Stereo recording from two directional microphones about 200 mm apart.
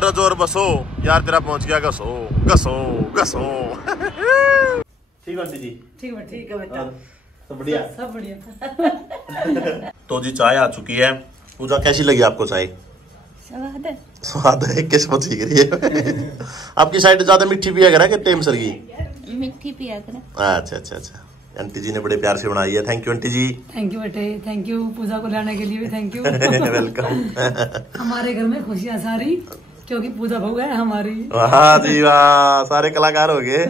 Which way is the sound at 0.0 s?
5° right (ahead or behind).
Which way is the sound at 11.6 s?
20° right (ahead or behind).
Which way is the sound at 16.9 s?
25° right (ahead or behind).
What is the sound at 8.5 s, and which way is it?
Speech, 5° right (ahead or behind).